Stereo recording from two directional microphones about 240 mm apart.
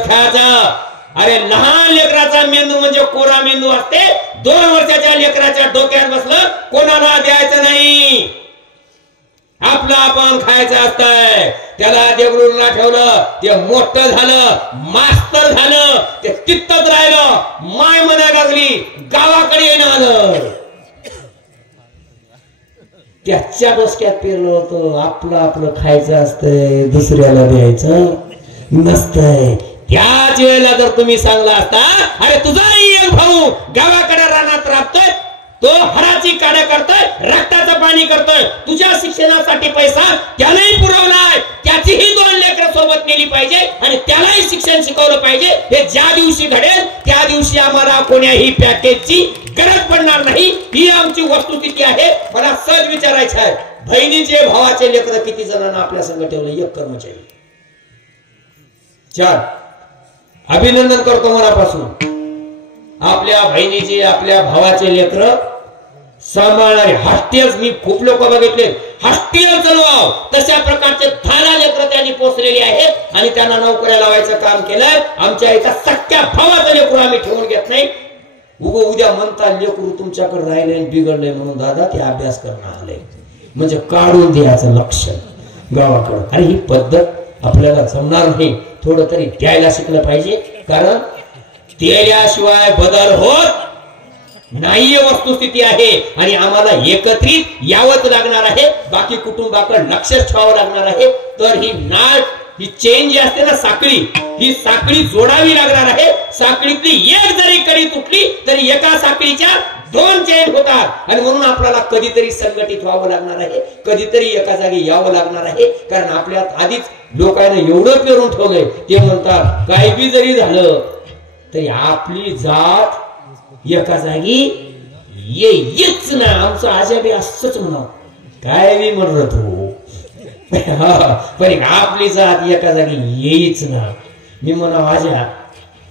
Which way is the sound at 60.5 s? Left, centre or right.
Left.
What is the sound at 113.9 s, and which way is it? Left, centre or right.
A man's voice, left.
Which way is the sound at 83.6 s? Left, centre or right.
Left.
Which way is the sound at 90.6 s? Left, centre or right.
Left.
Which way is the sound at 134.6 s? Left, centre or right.
Left.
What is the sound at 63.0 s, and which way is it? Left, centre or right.
A man's voice, left.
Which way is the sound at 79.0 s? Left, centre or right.
Left.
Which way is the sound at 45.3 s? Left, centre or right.
Left.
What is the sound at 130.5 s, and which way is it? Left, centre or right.
A man's voice, left.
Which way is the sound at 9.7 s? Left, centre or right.
Left.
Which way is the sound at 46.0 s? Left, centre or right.
Left.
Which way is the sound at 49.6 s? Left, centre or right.
Left.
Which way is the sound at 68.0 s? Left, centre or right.
Left.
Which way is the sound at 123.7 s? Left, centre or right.
Left.